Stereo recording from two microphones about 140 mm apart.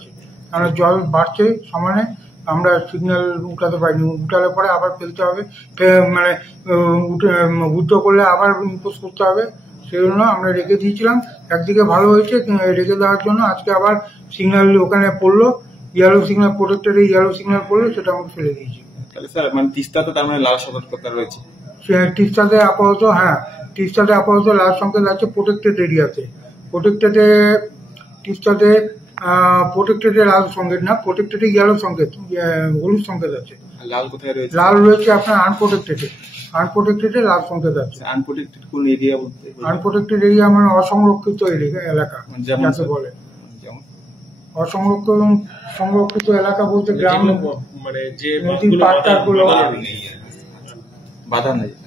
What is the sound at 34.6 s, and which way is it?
Speech, 5° left (ahead or behind).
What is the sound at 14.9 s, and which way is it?
Speech, 15° left (ahead or behind).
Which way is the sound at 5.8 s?
Centre (ahead or behind).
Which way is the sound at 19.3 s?
40° left (ahead or behind).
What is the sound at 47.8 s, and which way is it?
Speech, 70° left (ahead or behind).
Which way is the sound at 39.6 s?
5° left (ahead or behind).